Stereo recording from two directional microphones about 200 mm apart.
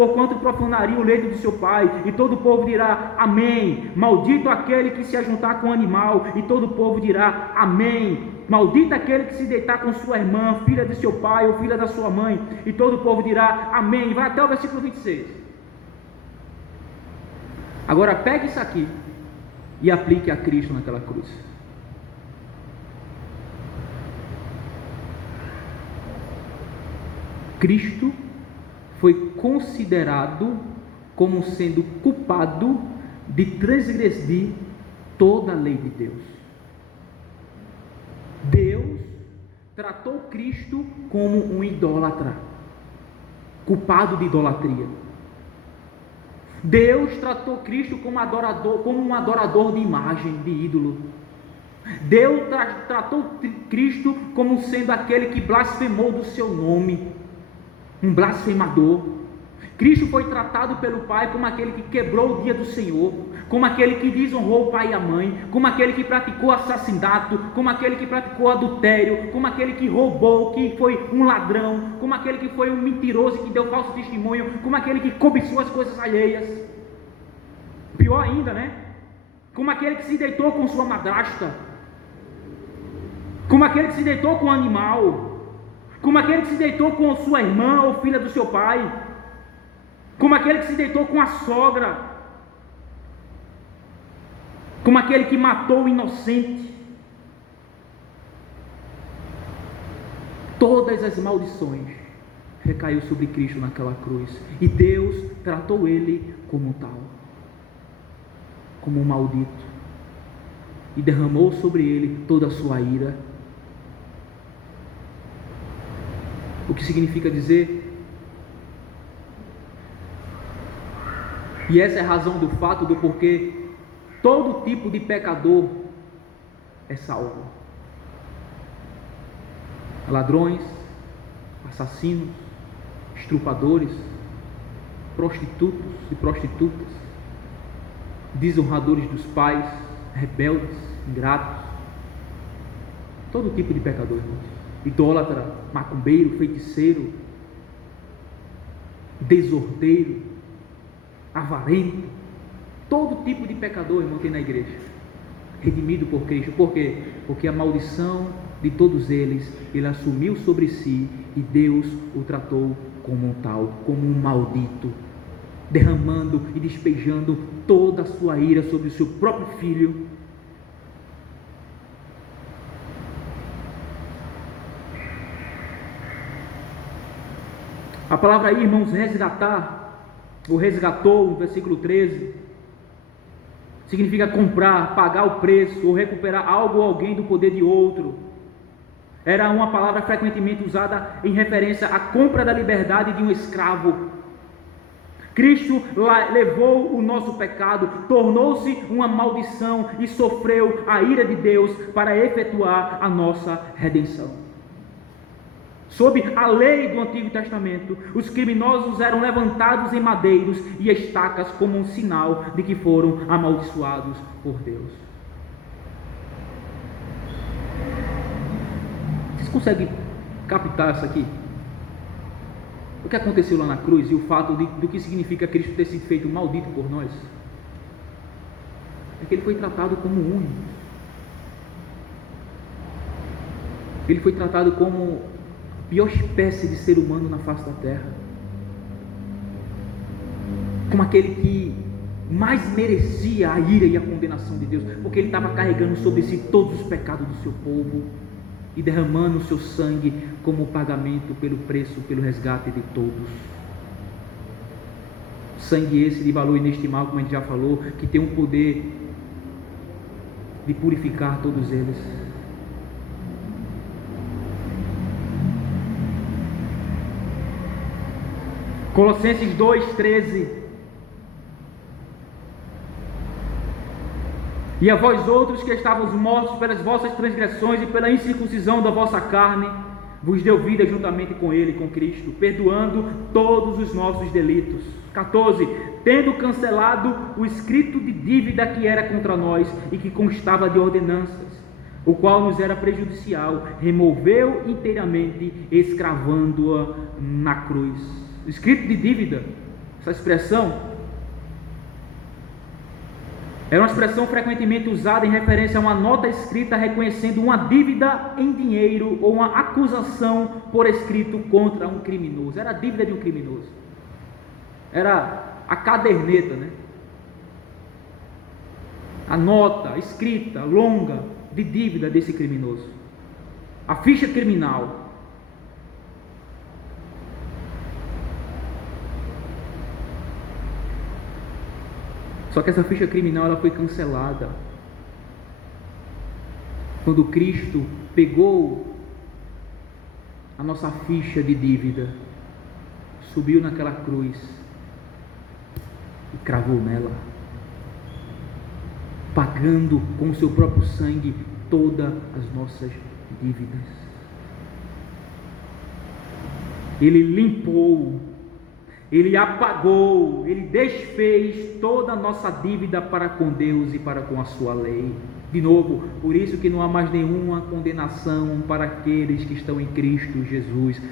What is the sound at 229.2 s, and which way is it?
A man's voice, 50° left (ahead or behind).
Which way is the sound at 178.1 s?
50° left (ahead or behind).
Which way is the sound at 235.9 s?
50° left (ahead or behind).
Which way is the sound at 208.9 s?
55° left (ahead or behind).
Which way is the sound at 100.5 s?
55° left (ahead or behind).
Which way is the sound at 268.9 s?
55° left (ahead or behind).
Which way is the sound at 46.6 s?
50° left (ahead or behind).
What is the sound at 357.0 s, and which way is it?
A man's voice, 55° left (ahead or behind).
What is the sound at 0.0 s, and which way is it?
A man's voice, 50° left (ahead or behind).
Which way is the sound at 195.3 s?
50° left (ahead or behind).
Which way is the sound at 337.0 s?
55° left (ahead or behind).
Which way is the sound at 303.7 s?
50° left (ahead or behind).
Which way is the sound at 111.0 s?
50° left (ahead or behind).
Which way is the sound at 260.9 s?
50° left (ahead or behind).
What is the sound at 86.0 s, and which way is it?
A man's voice, 55° left (ahead or behind).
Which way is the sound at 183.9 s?
50° left (ahead or behind).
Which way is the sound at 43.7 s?
50° left (ahead or behind).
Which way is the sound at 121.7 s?
55° left (ahead or behind).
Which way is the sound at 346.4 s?
45° left (ahead or behind).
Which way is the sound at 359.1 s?
55° left (ahead or behind).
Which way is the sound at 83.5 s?
50° left (ahead or behind).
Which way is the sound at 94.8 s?
50° left (ahead or behind).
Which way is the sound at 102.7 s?
50° left (ahead or behind).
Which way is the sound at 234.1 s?
50° left (ahead or behind).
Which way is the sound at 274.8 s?
50° left (ahead or behind).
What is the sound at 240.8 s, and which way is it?
A man's voice, 55° left (ahead or behind).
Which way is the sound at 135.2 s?
50° left (ahead or behind).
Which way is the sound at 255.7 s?
50° left (ahead or behind).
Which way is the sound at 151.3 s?
50° left (ahead or behind).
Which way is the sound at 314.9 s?
50° left (ahead or behind).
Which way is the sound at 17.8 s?
50° left (ahead or behind).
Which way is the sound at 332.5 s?
50° left (ahead or behind).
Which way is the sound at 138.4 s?
55° left (ahead or behind).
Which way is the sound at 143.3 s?
50° left (ahead or behind).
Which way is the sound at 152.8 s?
55° left (ahead or behind).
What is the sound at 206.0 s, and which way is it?
A man's voice, 50° left (ahead or behind).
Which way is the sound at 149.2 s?
50° left (ahead or behind).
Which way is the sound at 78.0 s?
50° left (ahead or behind).